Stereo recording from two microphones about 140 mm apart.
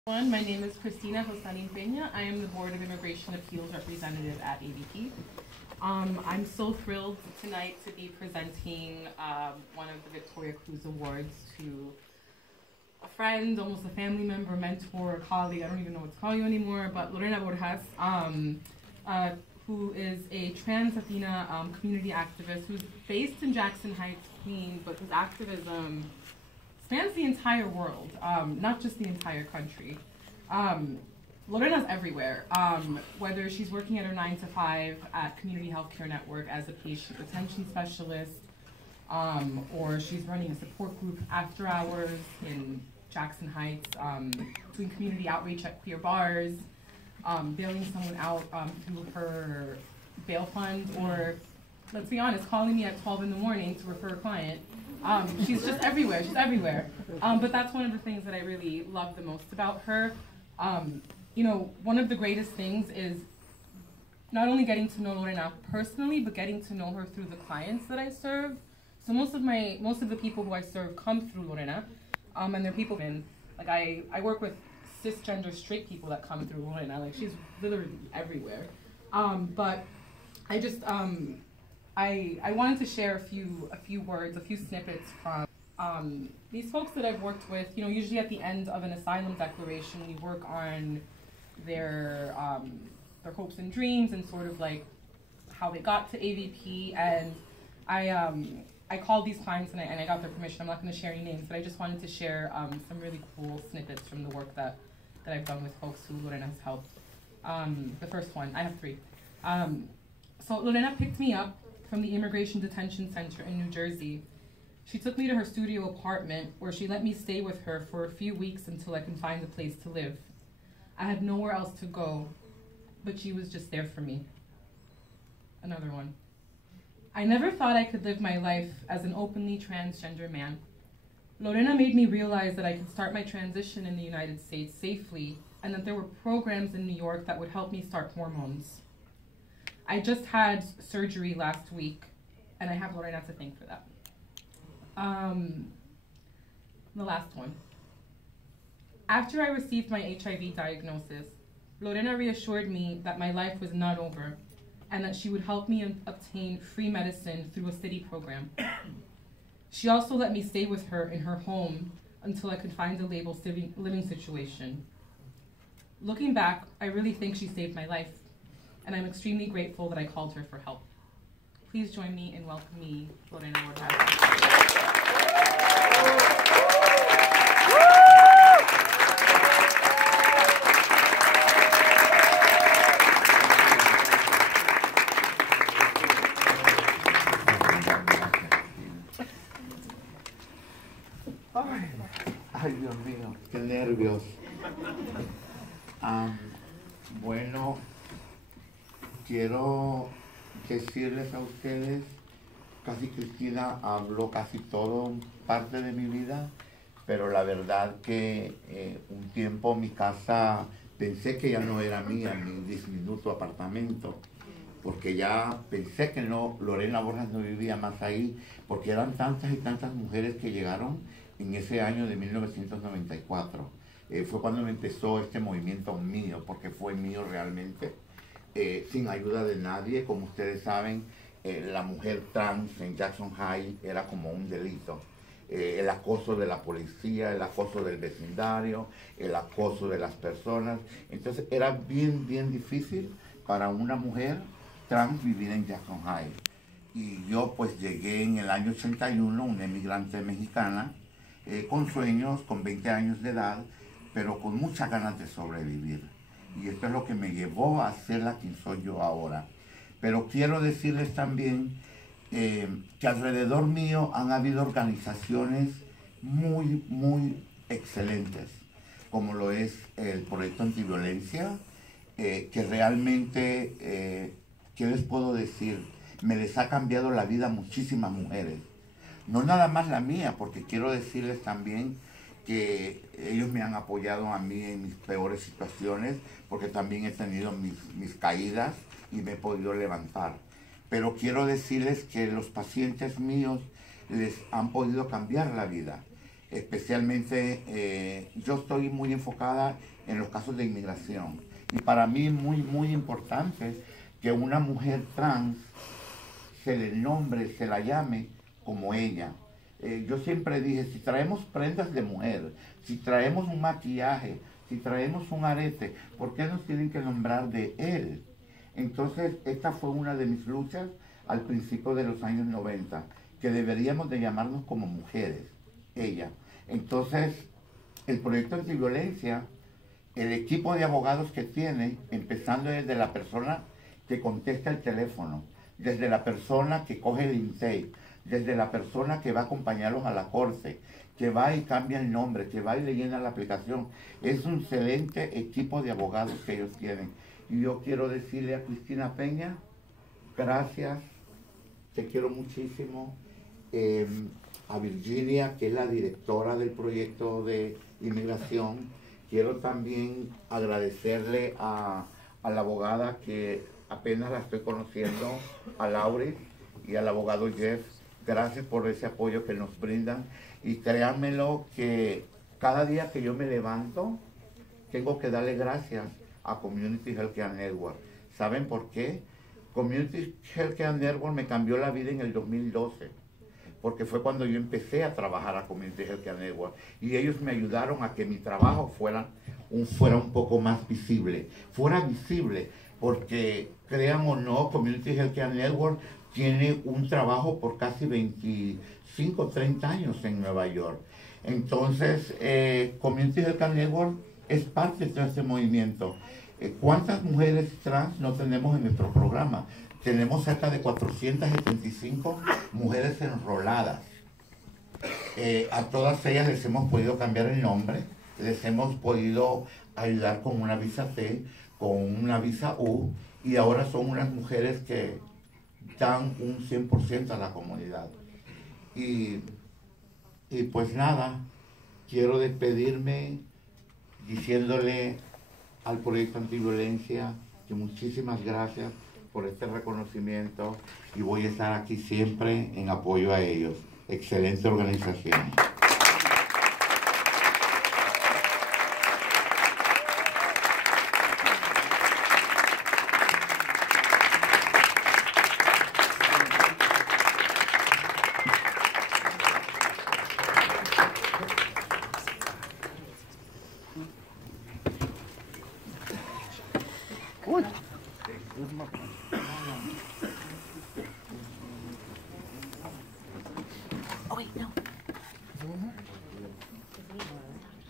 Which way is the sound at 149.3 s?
5° right (ahead or behind).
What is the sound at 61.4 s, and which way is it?
A woman's voice, 5° right (ahead or behind).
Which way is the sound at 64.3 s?
Centre (ahead or behind).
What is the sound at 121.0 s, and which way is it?
A woman's voice, 10° right (ahead or behind).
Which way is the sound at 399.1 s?
5° right (ahead or behind).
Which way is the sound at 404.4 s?
Centre (ahead or behind).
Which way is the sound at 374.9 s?
5° right (ahead or behind).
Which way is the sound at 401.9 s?
5° right (ahead or behind).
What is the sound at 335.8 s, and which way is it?
Speech, 10° right (ahead or behind).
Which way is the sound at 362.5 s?
10° right (ahead or behind).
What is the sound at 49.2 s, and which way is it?
A woman's voice, centre (ahead or behind).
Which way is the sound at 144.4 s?
20° left (ahead or behind).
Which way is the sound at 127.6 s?
10° right (ahead or behind).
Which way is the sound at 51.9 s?
15° right (ahead or behind).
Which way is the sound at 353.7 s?
45° right (ahead or behind).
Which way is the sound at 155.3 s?
Centre (ahead or behind).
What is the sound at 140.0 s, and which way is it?
A woman's voice, 5° right (ahead or behind).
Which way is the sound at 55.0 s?
10° right (ahead or behind).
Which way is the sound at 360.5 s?
45° right (ahead or behind).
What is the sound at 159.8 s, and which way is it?
Speech, 5° right (ahead or behind).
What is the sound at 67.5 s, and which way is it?
A woman's voice, 10° left (ahead or behind).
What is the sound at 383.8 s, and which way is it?
A man's voice, 5° right (ahead or behind).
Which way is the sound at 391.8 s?
5° right (ahead or behind).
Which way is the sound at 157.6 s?
10° right (ahead or behind).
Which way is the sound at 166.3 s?
5° right (ahead or behind).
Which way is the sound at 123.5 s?
Centre (ahead or behind).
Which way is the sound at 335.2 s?
20° right (ahead or behind).